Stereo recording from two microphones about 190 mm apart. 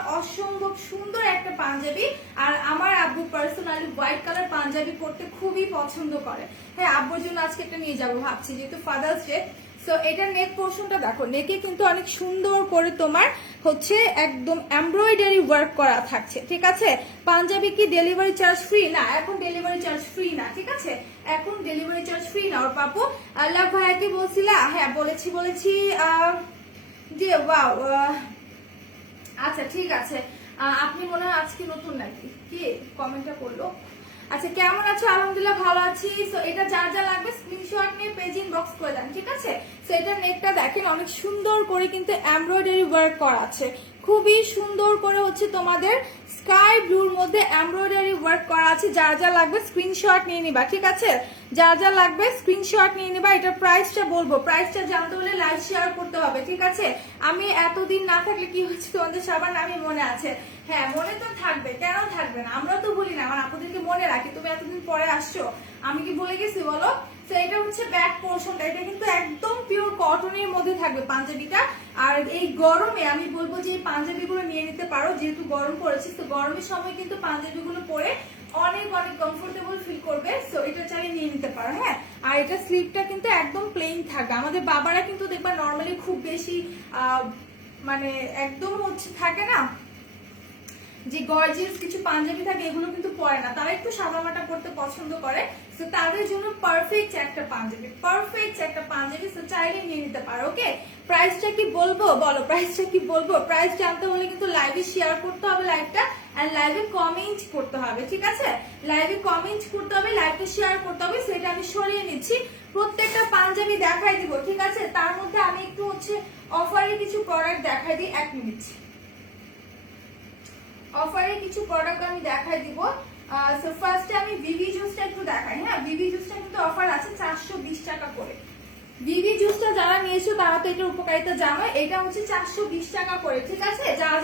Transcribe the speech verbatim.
অসম্ভব সুন্দর একটা পাঞ্জাবি। আর আমার আব্বু পার্সোনালি হোয়াইট কালার পাঞ্জাবি পরতে খুবই পছন্দ করে। হ্যাঁ, আব্বুর জন্য আজকে একটা নিয়ে যাবো ভাবছি, যেহেতু ফাদার্স ডে। সো এটা নেক পোর্শনটা দেখো, নেকে কিন্তু অনেক সুন্দর করে তোমার হচ্ছে একদম এমব্রয়ডারি ওয়ার্ক করা থাকছে, ঠিক আছে। পাঞ্জাবি কি ডেলিভারি চার্জ ফ্রি? না, এখন ডেলিভারি চার্জ ফ্রি না, ঠিক আছে, এখন ডেলিভারি চার্জ ফ্রি না। ওর পাপু আল্লাহ ভাইয়া কি বলছিলা? হ্যাঁ বলেছি বলেছি জি ওয়াও। আচ্ছা ঠিক আছে, আপনি মনে হয় আজকে নতুন নাকি কি কমেন্টটা করলো? আচ্ছা কেমন আছো? আলহামদুলিল্লাহ ভালো আছি। সো এটা যা যা লাগবে স্ক্রিনশট নিয়ে পেজ ইনবক্স করে দেন, ঠিক আছে। সো এটার নেকটা দেখেন অনেক সুন্দর করে কিন্তু এমব্রয়ডারি ওয়ার্ক করা আছে, খুবই সুন্দর করে হচ্ছে তোমাদের স্কাই ব্লুর মধ্যে এমব্রয়ডারি ওয়ার্ক করা আছে। যা যা লাগবে স্ক্রিনশট নিয়ে নিবা, ঠিক আছে, যা যা লাগবে স্ক্রিনশট নিয়ে নিবা। এটার প্রাইসটা বলবো, প্রাইসটা জানতে হলে লাইক শেয়ার করতে হবে, ঠিক আছে। আমি এতদিন না থাকলে কি হচ্ছে তোমাদের সবার নামই মনে আছে। হ্যাঁ মনে তো থাকবে, কেন থাকবে না, আমরা তো ভুলি না, আমার আপনাদেরকে মনে রাখি। তুমি এতদিন পরে আসছো, আমি কি ভুলে গেছি বলো? তো এটা হচ্ছে ব্যাক পোর্শনটা, এটা কিন্তু একদম পিওর কটনের মধ্যে থাকবে পাঞ্জাবিটা। আর এই গরমে আমি বলবো যে এই পাঞ্জাবিগুলো নিয়ে নিতে পারো, যেহেতু গরম পড়েছে। তো গরমের সময় কিন্তু পাঞ্জাবিগুলো পরে অনেক অনেক কমফোর্টেবল ফিল করবে। সো এটা চাইলে নিয়ে নিতে পারো। হ্যাঁ, আর এটা স্লিভটা কিন্তু একদম প্লেন থাকবে। আমাদের বাবারা কিন্তু দেখবা নর্মালি খুব বেশি মানে একদম হচ্ছে থাকে না যে গর্জিয়াস কিছু পাঞ্জাবি থাকে, এগুলো কিন্তু পরে না, তারা একটু সাদামাটা করতে পছন্দ করে। তো তাদের জন্য পারফেক্ট একটা পাঞ্জাবি, পারফেক্ট একটা পাঞ্জাবি। তো চাইলে নিয়ে নিতে পারো। ওকে, প্রাইসটা কি বলবো? বলো প্রাইসটা কি বলবো? প্রাইস জানতে হলে কিন্তু লাইভে শেয়ার করতে হবে লাইভটা, এন্ড লাইভে কমেন্ট করতে হবে, ঠিক আছে। লাইভে কমেন্ট করতে হবে, লাইভটা শেয়ার করতে হবে। সেটা আমি সরিয়ে নিচ্ছি, প্রত্যেকটা পাঞ্জাবি দেখাই দিব, ঠিক আছে। তার মধ্যে আমি একটু হচ্ছে অফারের কিছু প্রোডাক্ট দেখাই দিই। এক মিনিট, অফারে কিছু প্রোডাক্ট আমি দেখাই দিব। সো ফার্স্টে আমি ভিভি জুসটা একটু দেখাই। হ্যাঁ, ভিভি জুসটা কিন্তু অফার আছে চারশো বিশ টাকা করে। ভিভি জুসটা যারা নিয়েছো তারা তো এটার উপকারিতা জানো। এটা হচ্ছে চারশো বিশ টাকা করে, ঠিক আছে। যা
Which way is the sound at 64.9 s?
20° left (ahead or behind).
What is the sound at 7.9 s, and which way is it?
A woman's voice, 20° left (ahead or behind).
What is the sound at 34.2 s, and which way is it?
A woman's voice, 15° left (ahead or behind).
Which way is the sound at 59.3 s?
15° left (ahead or behind).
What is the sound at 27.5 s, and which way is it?
A woman's voice, 15° left (ahead or behind).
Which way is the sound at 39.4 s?
20° left (ahead or behind).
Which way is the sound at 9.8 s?
15° left (ahead or behind).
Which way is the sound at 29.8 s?
15° left (ahead or behind).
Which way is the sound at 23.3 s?
20° left (ahead or behind).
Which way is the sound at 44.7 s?
25° left (ahead or behind).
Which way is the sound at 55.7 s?
15° left (ahead or behind).